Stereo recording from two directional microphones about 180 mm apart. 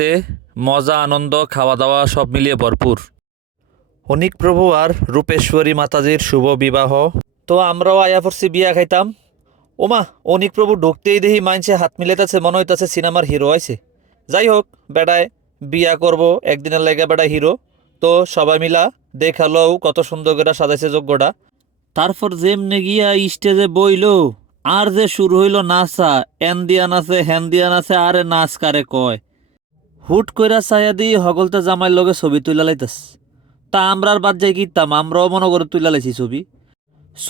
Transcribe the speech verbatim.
মজা আনন্দ খাওয়া দাওয়া সব মিলিয়ে ভরপুর। অনিক প্রভু আর রূপেশ্বরী মাতাজির শুভ বিবাহ। তো আমরাও আয়া পড়ছি বিয়া খাইতাম। ওমা অনিক প্রভু ঢুকতেই দেখি মাইনছে হাত মিলাইতেছে, মনে হইতেছে সিনেমার হিরো আইছে। যাই হোক বেড়ায় বিয়া করব একদিনের লাগে বেড়া হিরো, তো সবাই মিলা দেখালো কত সুন্দর করে সাজাইছে যোগ্যটা। তারপর যেমনে গিয়া স্টেজে বইল আর যে শুরু হইল নাচা, এন দিয়ান আছে হ্যান দিয়ান আছে, আরে নাচ কারে কয়। হুট কইরা চাইয়া দি হগলতে জামাইর লগে ছবি তুলা লাইতাস। তা আমরার বাদ যাই কিতাম, আমরাও মনে করে তুলা লাইছি ছবি।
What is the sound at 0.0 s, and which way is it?
Speech, 55° right (ahead or behind).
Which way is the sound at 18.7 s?
40° right (ahead or behind).